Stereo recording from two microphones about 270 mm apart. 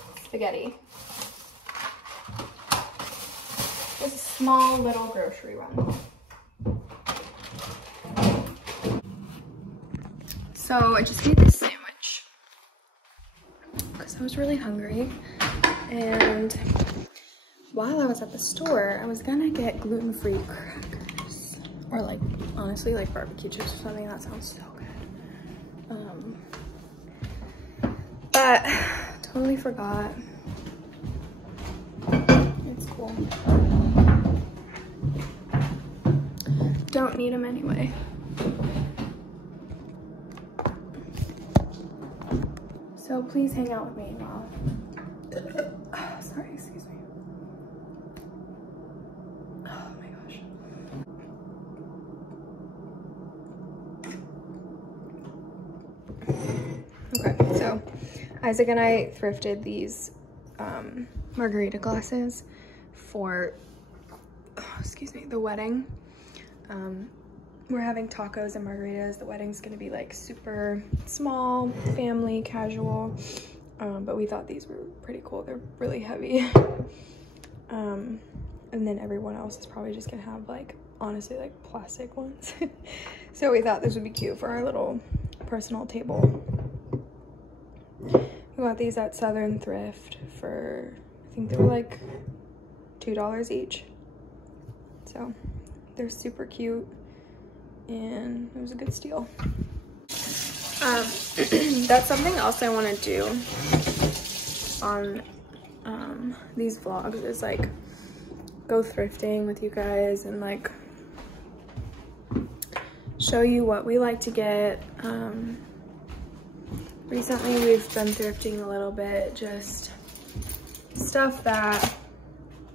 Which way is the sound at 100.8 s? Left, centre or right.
Centre.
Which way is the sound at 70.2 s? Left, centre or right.
Centre.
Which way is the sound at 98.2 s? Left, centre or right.
Centre.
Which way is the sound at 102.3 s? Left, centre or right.
Centre.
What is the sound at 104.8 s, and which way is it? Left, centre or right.
Speech, centre.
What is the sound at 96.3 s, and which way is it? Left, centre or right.
A woman's voice, centre.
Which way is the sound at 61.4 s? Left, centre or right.
Centre.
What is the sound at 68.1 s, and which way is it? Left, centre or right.
A woman's voice, centre.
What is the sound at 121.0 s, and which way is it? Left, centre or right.
Speech, centre.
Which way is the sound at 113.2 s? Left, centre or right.
Centre.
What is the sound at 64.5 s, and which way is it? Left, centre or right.
A woman's voice, centre.